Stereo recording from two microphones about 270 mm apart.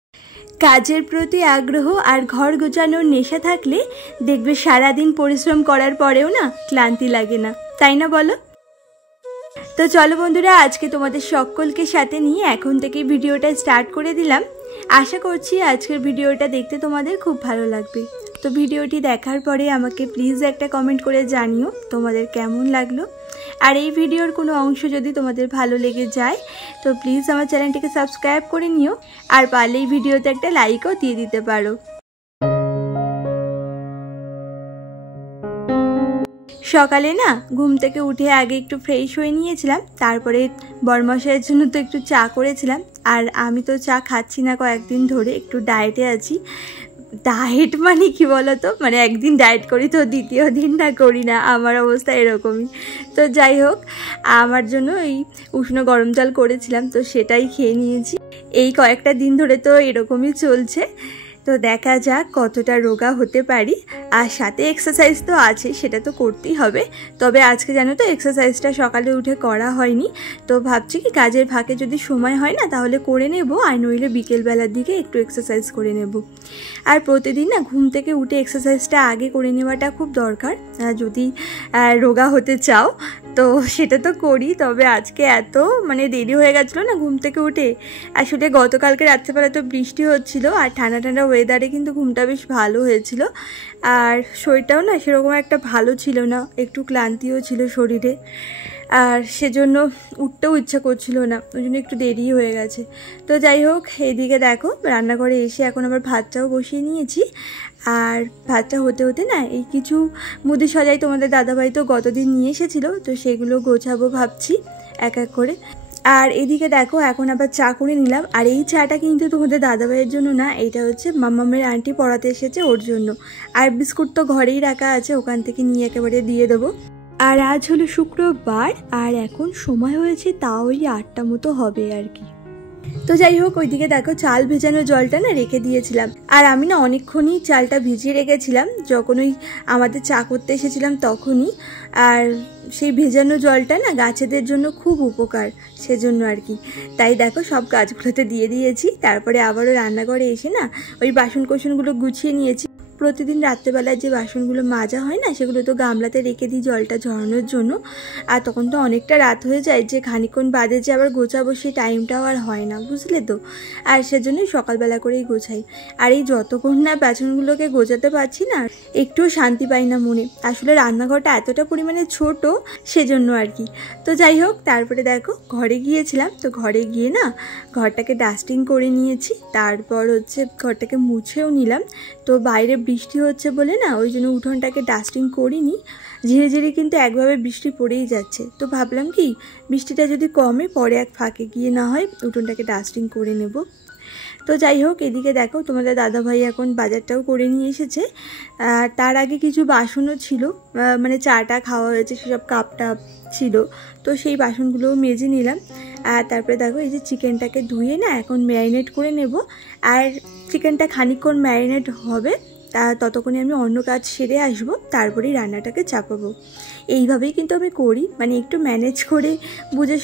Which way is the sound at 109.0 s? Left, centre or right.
Left.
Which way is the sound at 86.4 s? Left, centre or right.
Left.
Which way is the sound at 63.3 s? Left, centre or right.
Left.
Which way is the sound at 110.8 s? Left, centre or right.
Left.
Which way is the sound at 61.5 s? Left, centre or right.
Centre.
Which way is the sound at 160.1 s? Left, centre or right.
Left.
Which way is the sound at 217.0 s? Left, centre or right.
Left.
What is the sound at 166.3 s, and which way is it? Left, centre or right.
A woman's voice, left.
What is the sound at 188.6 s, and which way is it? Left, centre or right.
Speech, left.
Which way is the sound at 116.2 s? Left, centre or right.
Left.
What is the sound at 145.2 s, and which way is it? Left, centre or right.
A woman's voice, left.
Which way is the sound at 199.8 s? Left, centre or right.
Left.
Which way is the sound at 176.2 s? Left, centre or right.
Left.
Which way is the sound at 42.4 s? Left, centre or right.
Left.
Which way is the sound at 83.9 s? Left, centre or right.
Left.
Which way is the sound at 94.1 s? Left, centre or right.
Left.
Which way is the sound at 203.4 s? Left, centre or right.
Left.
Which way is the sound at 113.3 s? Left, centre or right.
Left.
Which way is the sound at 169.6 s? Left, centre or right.
Left.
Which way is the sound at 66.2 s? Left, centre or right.
Left.